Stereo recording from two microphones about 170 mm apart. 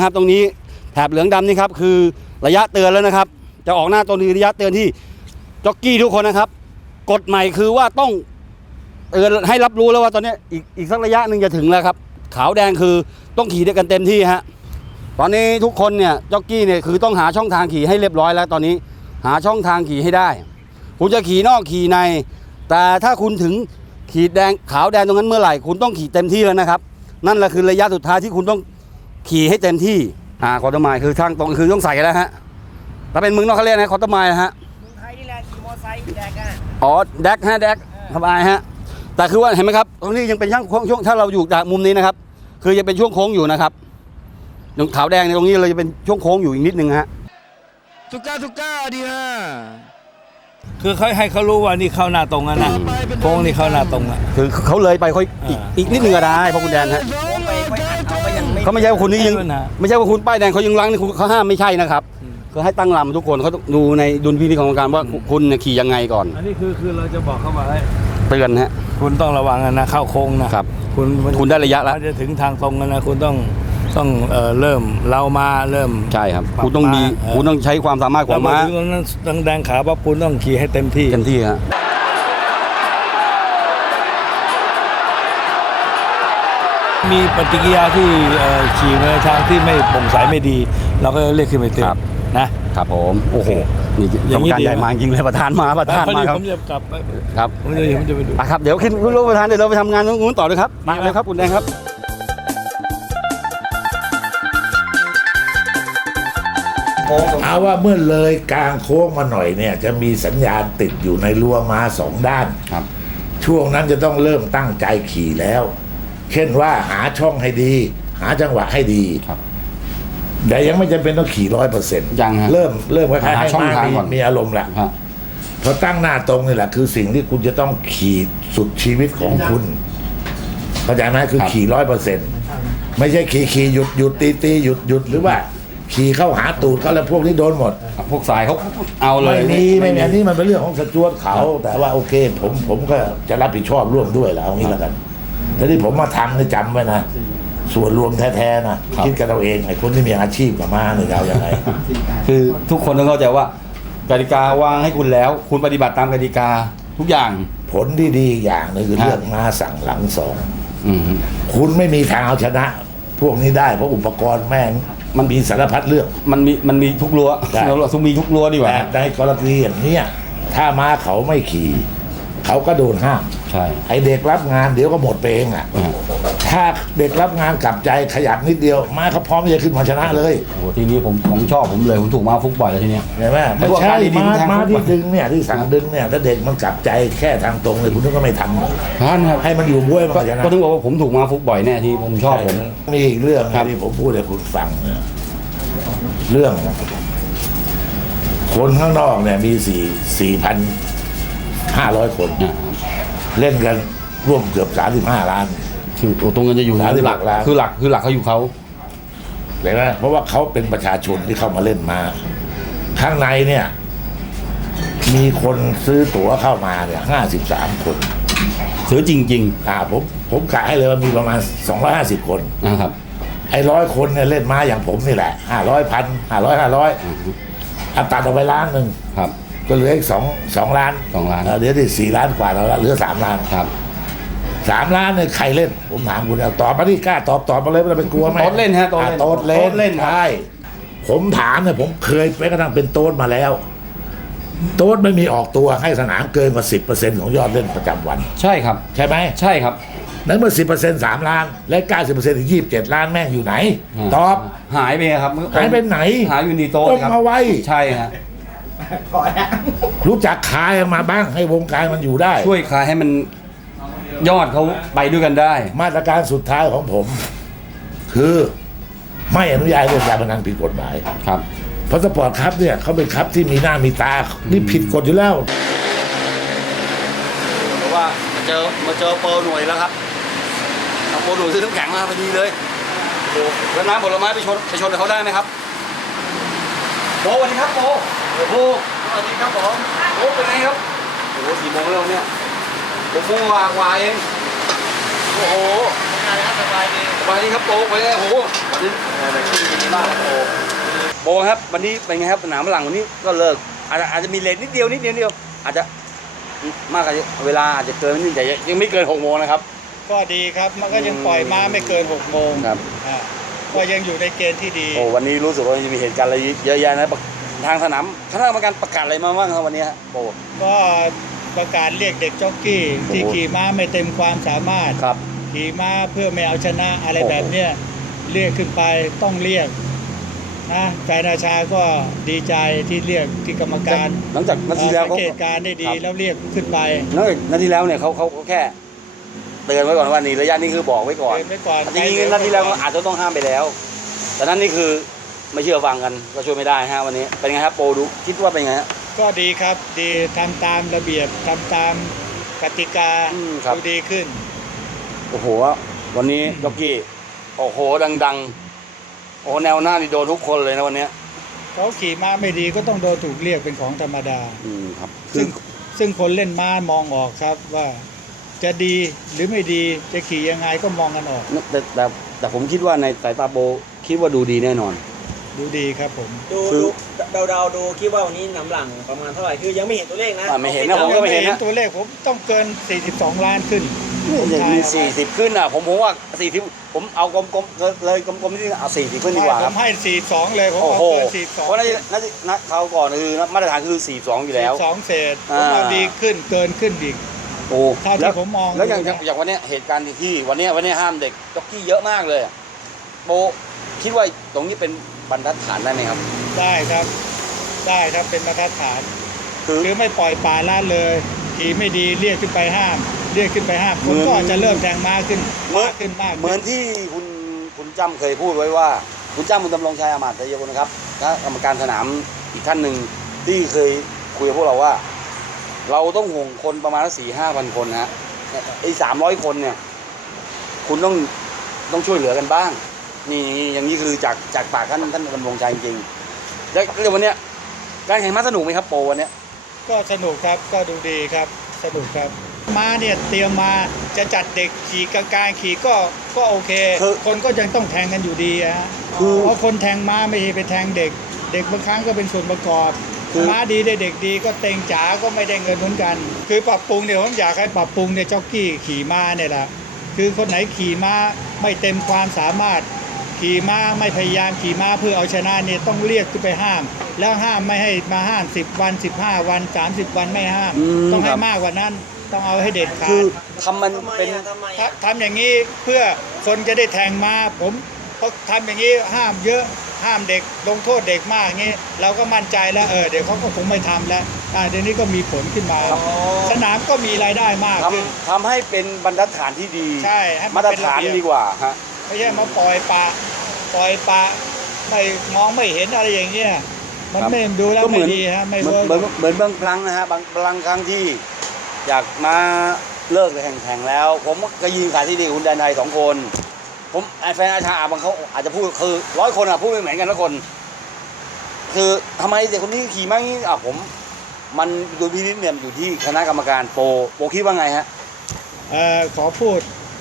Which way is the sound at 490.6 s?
20° right (ahead or behind).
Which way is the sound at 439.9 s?
50° left (ahead or behind).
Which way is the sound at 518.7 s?
50° left (ahead or behind).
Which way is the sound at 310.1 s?
50° left (ahead or behind).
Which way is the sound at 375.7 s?
50° left (ahead or behind).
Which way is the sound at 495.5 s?
50° left (ahead or behind).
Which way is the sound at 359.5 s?
15° right (ahead or behind).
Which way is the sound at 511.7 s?
20° right (ahead or behind).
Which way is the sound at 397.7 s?
10° right (ahead or behind).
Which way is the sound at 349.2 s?
50° left (ahead or behind).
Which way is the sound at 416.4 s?
20° right (ahead or behind).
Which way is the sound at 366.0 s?
45° left (ahead or behind).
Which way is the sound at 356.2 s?
15° right (ahead or behind).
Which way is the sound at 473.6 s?
25° right (ahead or behind).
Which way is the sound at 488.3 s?
15° right (ahead or behind).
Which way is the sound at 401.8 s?
30° right (ahead or behind).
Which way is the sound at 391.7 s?
15° right (ahead or behind).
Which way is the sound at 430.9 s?
25° right (ahead or behind).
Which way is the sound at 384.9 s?
20° right (ahead or behind).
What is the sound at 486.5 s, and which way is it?
Speech, 50° left (ahead or behind).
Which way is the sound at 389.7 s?
50° left (ahead or behind).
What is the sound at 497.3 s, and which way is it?
Speech, 45° left (ahead or behind).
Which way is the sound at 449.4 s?
50° left (ahead or behind).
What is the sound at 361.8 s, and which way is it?
Speech, 50° left (ahead or behind).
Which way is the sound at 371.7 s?
20° right (ahead or behind).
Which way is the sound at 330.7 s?
50° left (ahead or behind).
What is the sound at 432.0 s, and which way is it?
Speech, 15° right (ahead or behind).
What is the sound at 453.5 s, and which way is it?
Speech, 50° left (ahead or behind).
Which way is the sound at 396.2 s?
50° left (ahead or behind).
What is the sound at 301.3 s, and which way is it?
Speech, 10° right (ahead or behind).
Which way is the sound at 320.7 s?
50° left (ahead or behind).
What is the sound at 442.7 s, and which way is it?
Speech, 50° left (ahead or behind).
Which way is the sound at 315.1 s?
20° right (ahead or behind).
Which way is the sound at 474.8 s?
50° left (ahead or behind).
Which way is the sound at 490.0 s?
50° left (ahead or behind).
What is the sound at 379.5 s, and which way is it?
Speech, 40° right (ahead or behind).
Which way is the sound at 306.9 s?
10° right (ahead or behind).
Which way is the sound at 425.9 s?
20° right (ahead or behind).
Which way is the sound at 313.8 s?
50° left (ahead or behind).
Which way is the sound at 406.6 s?
50° left (ahead or behind).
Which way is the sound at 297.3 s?
Centre (ahead or behind).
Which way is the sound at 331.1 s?
50° left (ahead or behind).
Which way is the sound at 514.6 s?
20° right (ahead or behind).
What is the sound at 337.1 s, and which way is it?
Speech, 10° right (ahead or behind).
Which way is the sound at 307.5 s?
10° right (ahead or behind).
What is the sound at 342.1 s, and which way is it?
Speech, 10° right (ahead or behind).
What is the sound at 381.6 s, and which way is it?
Speech, 50° left (ahead or behind).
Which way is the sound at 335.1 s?
50° left (ahead or behind).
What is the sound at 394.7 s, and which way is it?
Speech, 50° left (ahead or behind).